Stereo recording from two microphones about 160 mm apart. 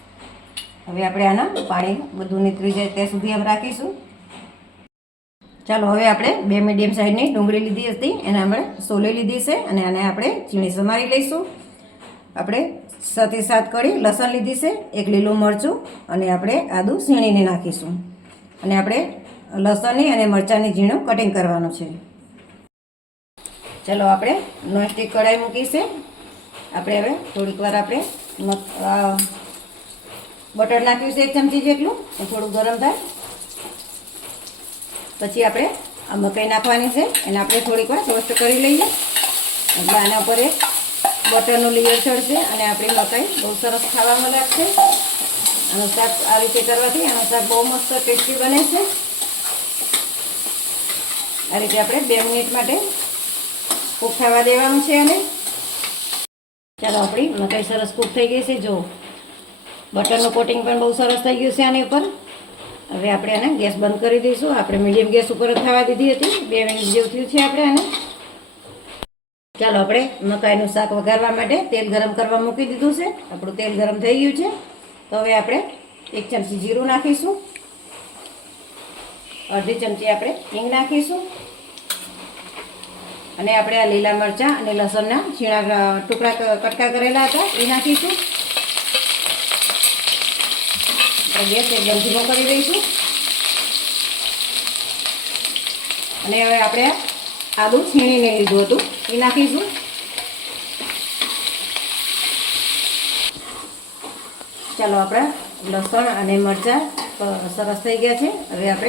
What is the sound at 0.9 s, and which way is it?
A woman's voice, 10° left (ahead or behind).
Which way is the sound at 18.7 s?
15° left (ahead or behind).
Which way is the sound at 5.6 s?
10° left (ahead or behind).